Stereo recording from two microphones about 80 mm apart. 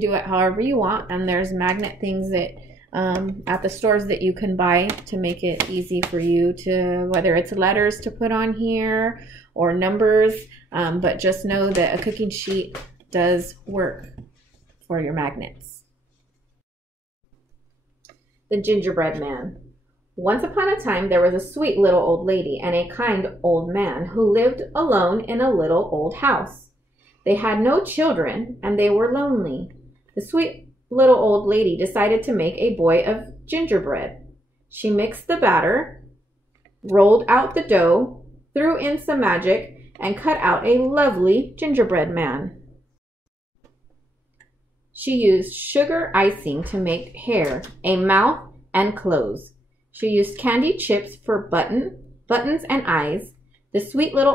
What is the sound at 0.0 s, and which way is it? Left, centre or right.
Speech, right.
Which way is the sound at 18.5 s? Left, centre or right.
Right.